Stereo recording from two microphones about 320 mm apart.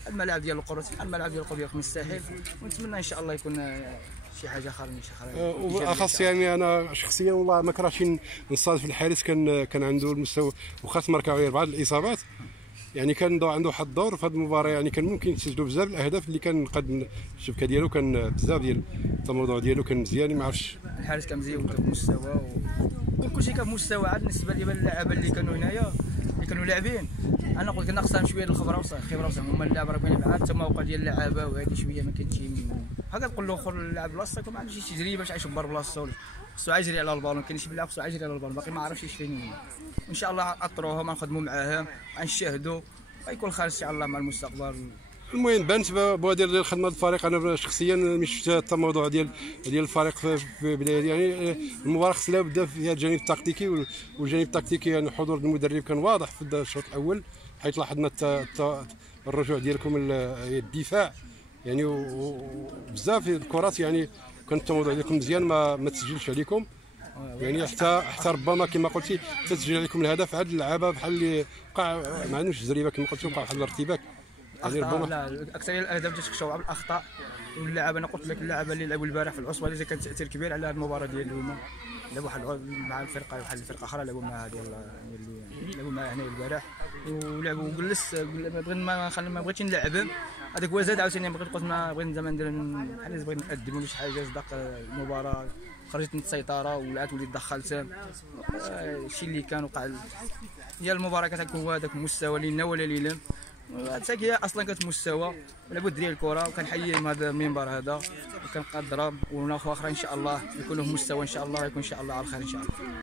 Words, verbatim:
الملاعب ديال القروس بحال الملاعب ديال القبيله الساحل، ونتمنى ان شاء الله يكون شي حاجه اخرى من شي خرج. وبالاخص يعني انا شخصيا والله ما كرهتش نصادف الحارس، كان كان عنده المستوى وخا تماركا غير بعض الاصابات، يعني كان عنده واحد الدور في هذه المباراه، يعني كان ممكن يسجلوا بزاف الاهداف اللي كان قد الشبكه ديالو كان بزاف ديال الموضوع ديالو كان مزيان. ما عرفتش الحارس كان مزيان وكان بمستوى وكلشي كان بمستوى. عاد بالنسبه لي اللعابه اللي كانوا هنايا اللي كانوا لاعبين، انا قلت ناقصهم شويه ديال الخبره وصافي، خبره وصافي. هما اللعابه راه كاينين معاك التموقع ديال اللعابه وهذه شويه ما كاينش هكا تقول له اخر اللاعب بلاصتك وما عندوش شي تجربه باش يشبر بلاصتو، خصو يجري على البالون. كاين شي بلاعب خصو يجري على البالون، باقي ما عرفش اش فين. ان شاء الله اطروهم نخدموا معاهم غنشاهدوا غيكون خالص ان شاء الله مع المستقبل. المهم بانت بوادر ديال خدمه الفريق. انا شخصيا ملي شفت هذا الموضوع ديال ديال الفريق في بدايه يعني المباراه خصها بدا فيها الجانب التكتيكي، والجانب التكتيكي يعني حضور المدرب كان واضح في الشوط الاول، حيث لاحظنا الرجوع ديالكم للدفاع يعني وبزاف الكرات يعني كان التموضع ديالكم مزيان ما ما تسجلش عليكم، يعني حتى حتى ربما كما قلتي تسجل عليكم الهدف. عاد اللعابه بحال اللي وقع ما عندوش تجربه كما قلتي، وقع واحد الارتباك. اخطاء لا اكثر الاهداف جات خشوا على الاخطاء، واللاعب انا قلت لك اللعابه اللي لعبوا البارح في العصبه هذه كان تاثير كبير على المباراه ديال اليوم. لعبوا واحد مع الفرقه واحد الفرقه اخرى لعبوا معها ديال لعبوا معها هنا البارح ولعبوا وجلس بغيت ما نخلي ما بغيتش نلعبهم هذاك هو زاد عاوتاني بغيت قلت ما بغيت زعما ندير بحال بغيت نقدم شي حاجه صدق. المباراه خرجت من السيطره ولعت وليت دخلت الشيء اللي كان وقع هي المباراه كتكون هذاك المستوى لينا ولا ليلم. هذاك هي اصلا كانت مستوى لابد ديال الكره، وكنحييهم هذا المنبر هذا وكنقدرهم، وناخذ اخرى ان شاء الله يكونوا في مستوى ان شاء الله، يكون ان شاء الله على الخير ان شاء الله.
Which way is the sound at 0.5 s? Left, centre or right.
Centre.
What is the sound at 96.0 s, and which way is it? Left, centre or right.
Speech, left.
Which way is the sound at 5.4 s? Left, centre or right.
Centre.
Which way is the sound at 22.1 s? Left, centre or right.
Left.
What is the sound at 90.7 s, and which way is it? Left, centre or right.
A man's voice, centre.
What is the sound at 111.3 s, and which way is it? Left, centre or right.
Speech, centre.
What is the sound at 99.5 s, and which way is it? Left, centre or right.
A man's voice, centre.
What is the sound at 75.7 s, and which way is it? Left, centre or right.
Speech, centre.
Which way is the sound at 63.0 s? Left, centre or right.
Centre.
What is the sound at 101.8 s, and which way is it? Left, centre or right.
Speech, left.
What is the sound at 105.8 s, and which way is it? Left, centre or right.
A man's voice, centre.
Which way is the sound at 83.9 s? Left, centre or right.
Centre.